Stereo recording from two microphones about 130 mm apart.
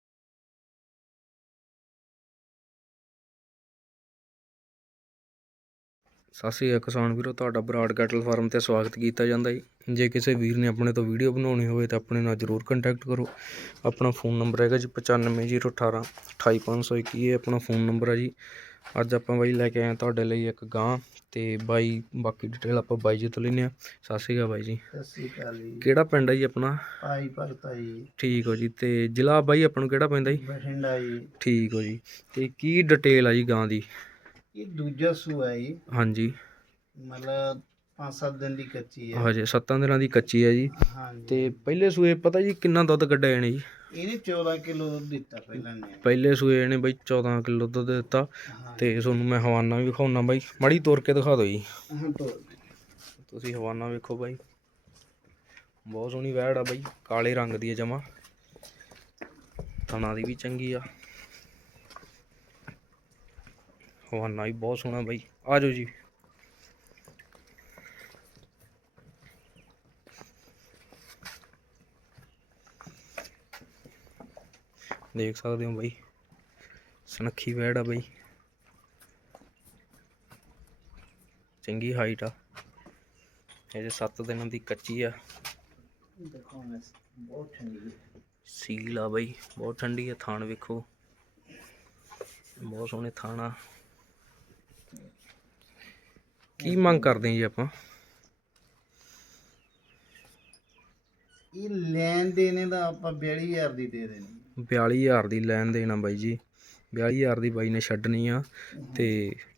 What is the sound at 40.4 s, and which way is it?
Speech, 15° left (ahead or behind).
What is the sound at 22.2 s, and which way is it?
Speech, 30° left (ahead or behind).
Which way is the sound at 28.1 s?
10° left (ahead or behind).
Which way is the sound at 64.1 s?
15° left (ahead or behind).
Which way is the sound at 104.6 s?
20° left (ahead or behind).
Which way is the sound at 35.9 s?
10° left (ahead or behind).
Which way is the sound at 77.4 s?
20° left (ahead or behind).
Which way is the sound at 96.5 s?
10° left (ahead or behind).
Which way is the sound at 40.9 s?
35° left (ahead or behind).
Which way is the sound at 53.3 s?
15° left (ahead or behind).